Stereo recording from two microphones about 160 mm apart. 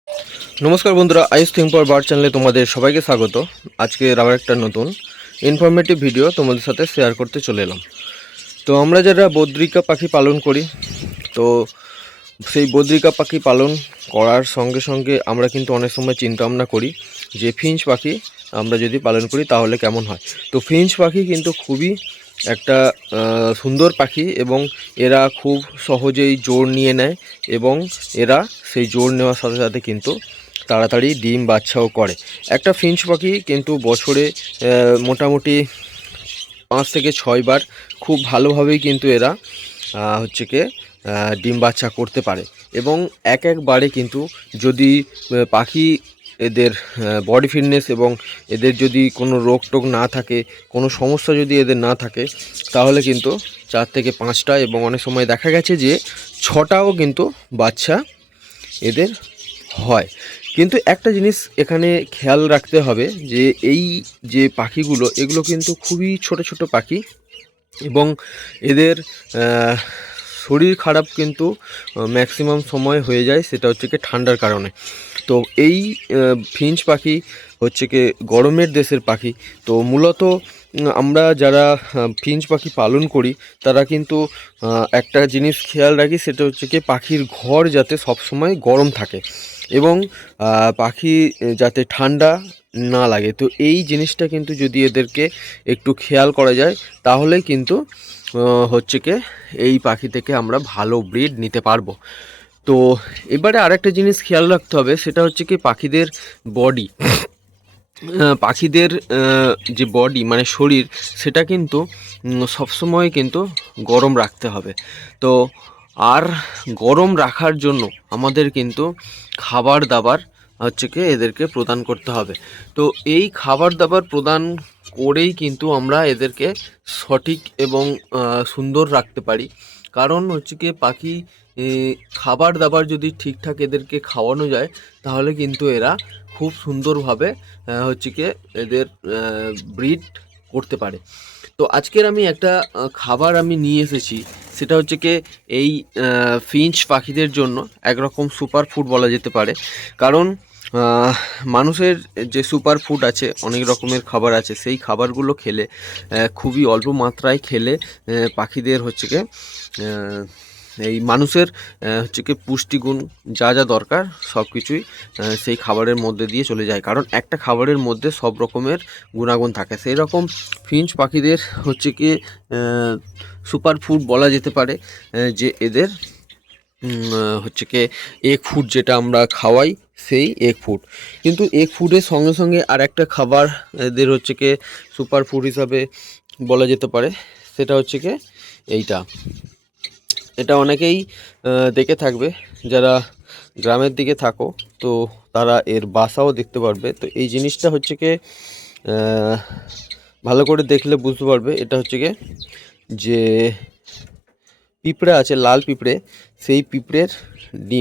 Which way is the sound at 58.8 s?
20° right (ahead or behind).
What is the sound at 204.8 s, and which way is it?
Speech, 15° left (ahead or behind).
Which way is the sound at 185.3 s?
10° left (ahead or behind).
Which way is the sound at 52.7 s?
Centre (ahead or behind).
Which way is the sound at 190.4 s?
Centre (ahead or behind).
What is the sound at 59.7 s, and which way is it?
Speech, 5° left (ahead or behind).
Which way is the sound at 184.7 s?
15° left (ahead or behind).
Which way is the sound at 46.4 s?
10° left (ahead or behind).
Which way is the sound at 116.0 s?
5° left (ahead or behind).